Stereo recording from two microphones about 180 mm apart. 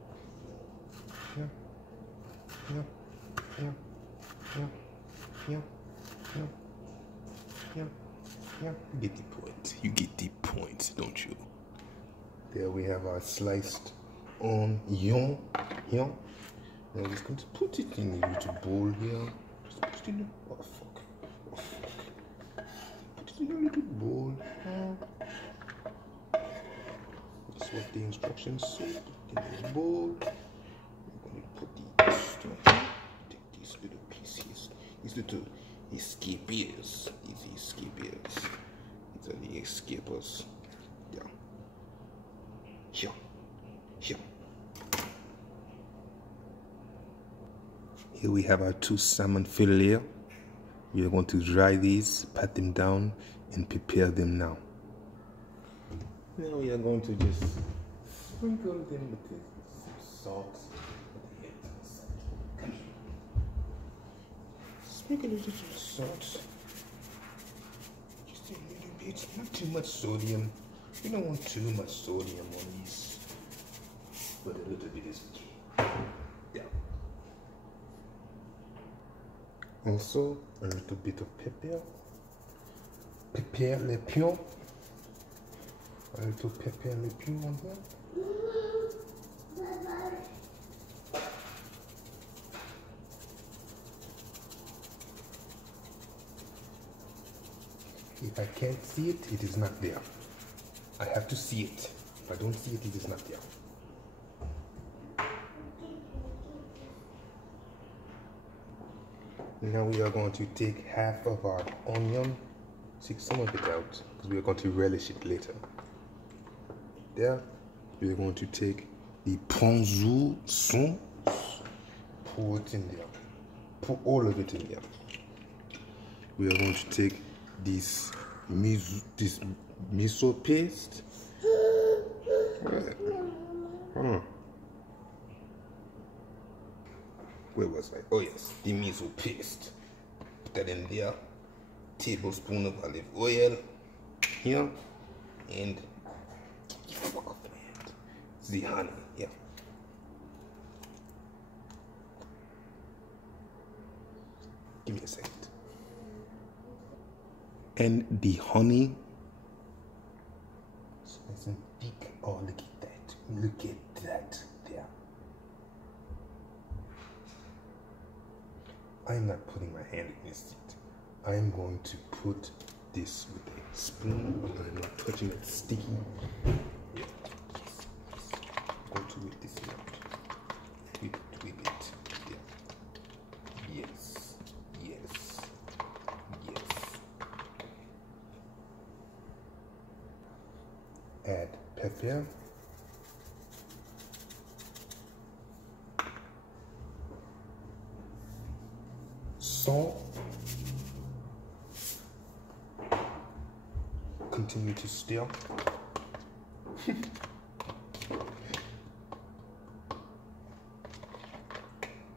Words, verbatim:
Here, here, here, here, here, here, here, here. You get the point. You get the point, don't you? There we have our sliced onion here. Now we're just going to put it in the little bowl here. Just put it in the oh fuck. Oh fuck. Put it in a little bowl here. That's what the instructions say. Put it in the bowl. We're going to put the extra. Take these little pieces. These little escapers. These escapers. These are the escapers. Yeah. Here. Here. Here we have our two salmon fillet. We are going to dry these, pat them down, and prepare them now. Now we are going to just sprinkle them with some salt. Sprinkle a little salt. Just a little bit, not too much sodium. We don't want too much sodium on these, but a little bit is okay. Yeah. Also, a little bit of pepper. Pepper le pion. A little pepper le pion on here. If I can't see it, it is not there. I have to see it. If I don't see it, it is not there. Now we are going to take half of our onion, take some of it out, because we are going to relish it later. There, we are going to take the ponzu son, pour it in there, pour all of it in there. We are going to take this miso, this miso paste. Hmm. Where was I? Oh yes, the miso paste. Put that in there. Tablespoon of olive oil here, and fuck off my hand. The honey here. Give me a second. And the honey. So nice and thick. Oh, look at that! Look at that there. I'm not putting my hand against it. I'm going to put this with a spoon. I'm not touching it sticky. Yeah. Go to whip this out. Whip it, whip it. Yeah. Yes. Yes. Yes. Add pepper. Salt. Continue to stir.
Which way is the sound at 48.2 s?
35° left (ahead or behind).